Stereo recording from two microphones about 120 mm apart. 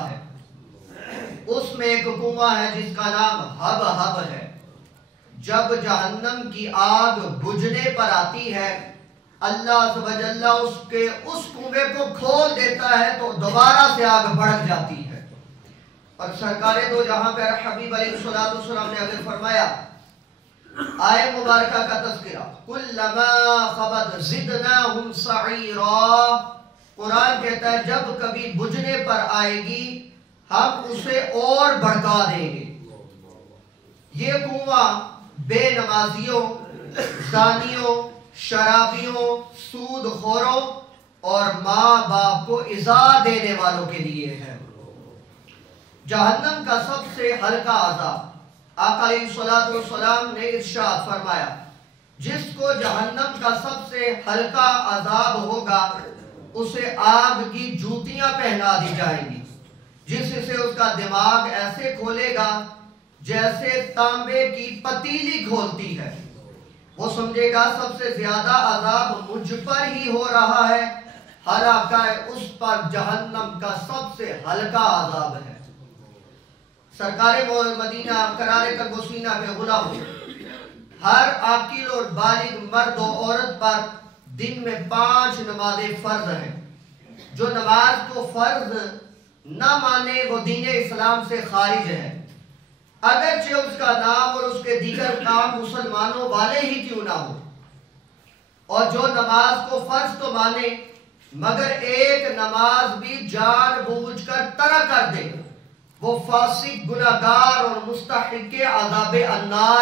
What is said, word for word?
है, उसमें एक कुआं है जिसका नाम हब हब है। जब जहन्नम की आग बुझने पर आती है, अल्लाह सुबहानल्लाह उसके उस कुएं को खोल देता है तो दोबारा से आग भड़क जाती है। और सरकारे दो जहां पर हबीब अलैहिस्सलाम ने आगे फरमाया, आए मुबारका का तज़किरा, कुल्लमा खबत ज़िदनाहुम सईरा, कुरान कहता है जब कभी बुझने पर आएगी हम उसे और भड़का देंगे। ये कुआं बेनमाजियों, ज़ानियों, शराबियों, सूदखोरों और माँ बाप को इज़ा देने वालों के लिए है। जहन्नम का सबसे हल्का अज़ाब आका अलैहिस्सलाम ने इरशाद फरमाया, जिसको जहन्नम का सबसे हल्का अज़ाब होगा उसे आग की जूतियां पहना दी जाएंगी, जिससे उसका दिमाग ऐसे खोलेगा जैसे तांबे की पतीली खोलती है। वो समझेगा सबसे ज्यादा अज़ाब मुझ पर ही हो रहा है, हालांकि उस पर जहन्नम का सबसे हल्का अज़ाब है। सरकारे मदीना करारे कलबुसीना के गुलाम, हर आकिल और बालिग मर्द और औरत पर दिन में पांच नमाजें फर्ज हैं। जो नमाज को फर्ज न माने वो दीन इस्लाम से खारिज है, अगरचे उसका नाम और उसके दीगर काम मुसलमानों वाले ही क्यों ना हो। और जो नमाज को फर्ज तो माने मगर एक नमाज भी जानबूझकर तरक कर दे, वो फासिक, गुनाहगार और मुस्तहिक़े अज़ाब अन्नार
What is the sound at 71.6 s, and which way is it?
A man's voice, 55° left (ahead or behind).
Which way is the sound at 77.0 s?
55° left (ahead or behind).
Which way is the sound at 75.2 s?
35° left (ahead or behind).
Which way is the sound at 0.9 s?
40° left (ahead or behind).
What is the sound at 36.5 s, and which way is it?
Chuckle, 30° left (ahead or behind).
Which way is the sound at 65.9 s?
40° left (ahead or behind).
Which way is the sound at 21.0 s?
50° left (ahead or behind).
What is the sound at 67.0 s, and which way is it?
A man's voice, 55° left (ahead or behind).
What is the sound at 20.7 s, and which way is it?
A man's voice, 40° left (ahead or behind).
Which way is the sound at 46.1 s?
55° left (ahead or behind).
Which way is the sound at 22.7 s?
55° left (ahead or behind).